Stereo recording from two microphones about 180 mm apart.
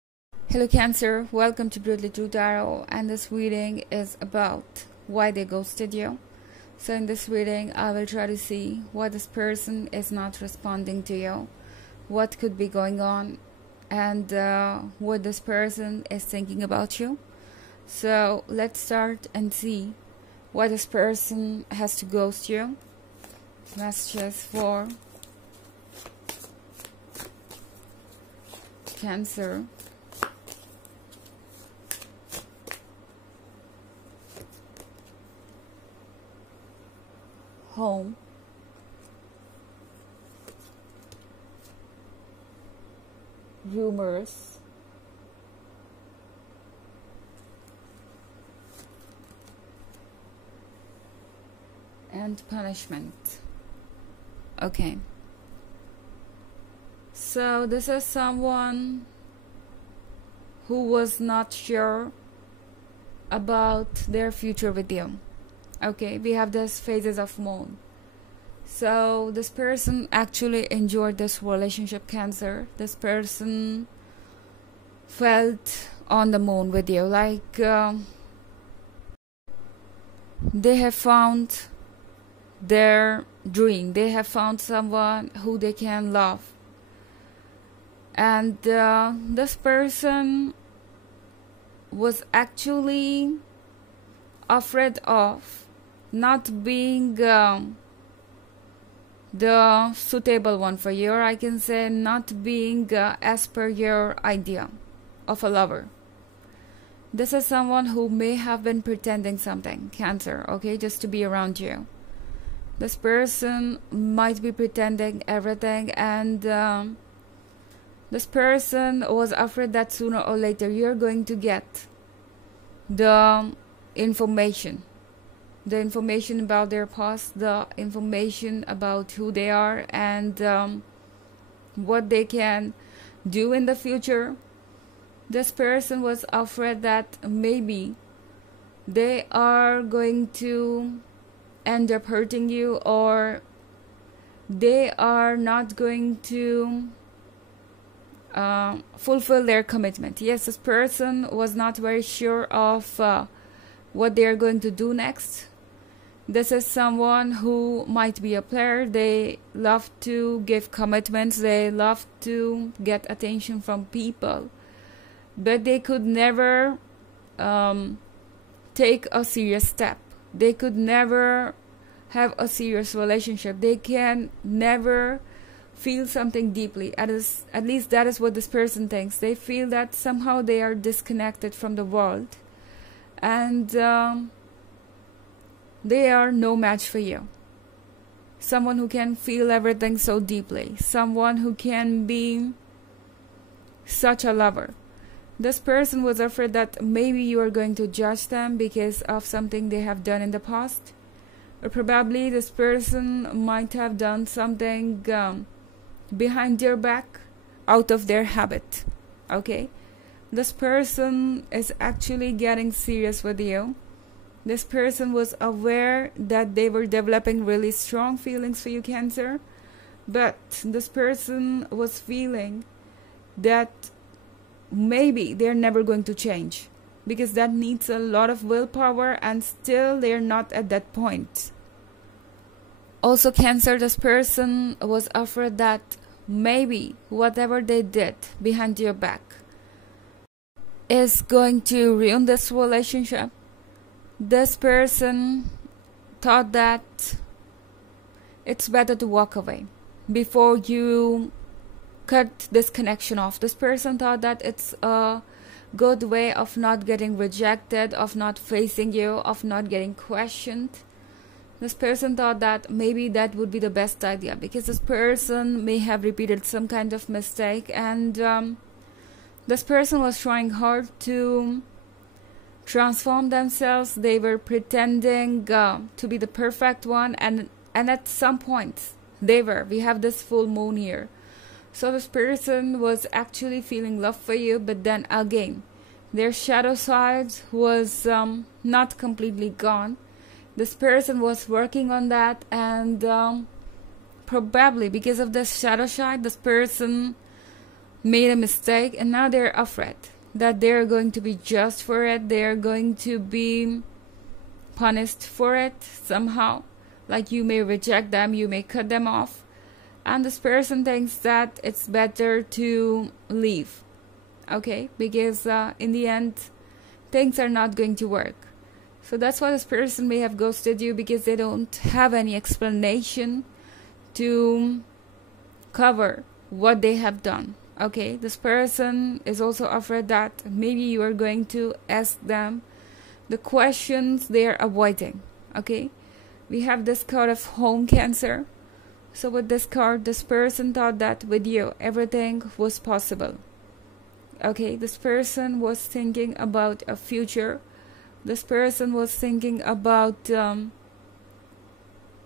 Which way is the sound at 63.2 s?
60° right (ahead or behind).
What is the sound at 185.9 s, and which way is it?
A woman's voice, 65° right (ahead or behind).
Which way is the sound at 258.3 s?
65° right (ahead or behind).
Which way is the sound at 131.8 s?
65° right (ahead or behind).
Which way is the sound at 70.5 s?
60° right (ahead or behind).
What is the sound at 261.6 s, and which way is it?
A woman's voice, 55° right (ahead or behind).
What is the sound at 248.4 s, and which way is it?
A woman's voice, 65° right (ahead or behind).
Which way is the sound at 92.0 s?
65° right (ahead or behind).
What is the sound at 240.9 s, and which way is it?
A woman's voice, 55° right (ahead or behind).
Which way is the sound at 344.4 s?
65° right (ahead or behind).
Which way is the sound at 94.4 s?
65° right (ahead or behind).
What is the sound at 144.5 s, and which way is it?
Speech, 65° right (ahead or behind).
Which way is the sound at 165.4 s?
65° right (ahead or behind).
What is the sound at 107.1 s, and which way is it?
Speech, 65° right (ahead or behind).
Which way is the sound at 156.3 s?
65° right (ahead or behind).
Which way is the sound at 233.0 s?
60° right (ahead or behind).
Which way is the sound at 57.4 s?
65° right (ahead or behind).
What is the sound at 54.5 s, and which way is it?
Speech, 60° right (ahead or behind).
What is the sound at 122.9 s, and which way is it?
A woman's voice, 60° right (ahead or behind).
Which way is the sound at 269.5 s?
65° right (ahead or behind).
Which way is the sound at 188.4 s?
65° right (ahead or behind).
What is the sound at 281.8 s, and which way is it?
Speech, 60° right (ahead or behind).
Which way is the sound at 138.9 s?
65° right (ahead or behind).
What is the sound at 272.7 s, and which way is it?
A woman's voice, 65° right (ahead or behind).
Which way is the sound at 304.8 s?
65° right (ahead or behind).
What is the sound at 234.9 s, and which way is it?
A woman's voice, 65° right (ahead or behind).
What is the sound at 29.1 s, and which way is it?
A woman's voice, 55° right (ahead or behind).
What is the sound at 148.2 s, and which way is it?
Speech, 65° right (ahead or behind).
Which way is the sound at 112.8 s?
65° right (ahead or behind).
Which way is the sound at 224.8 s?
65° right (ahead or behind).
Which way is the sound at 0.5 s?
45° right (ahead or behind).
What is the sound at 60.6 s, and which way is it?
A woman's voice, 65° right (ahead or behind).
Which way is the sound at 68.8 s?
60° right (ahead or behind).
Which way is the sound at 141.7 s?
60° right (ahead or behind).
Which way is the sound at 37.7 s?
35° right (ahead or behind).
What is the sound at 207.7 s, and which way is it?
A woman's voice, 55° right (ahead or behind).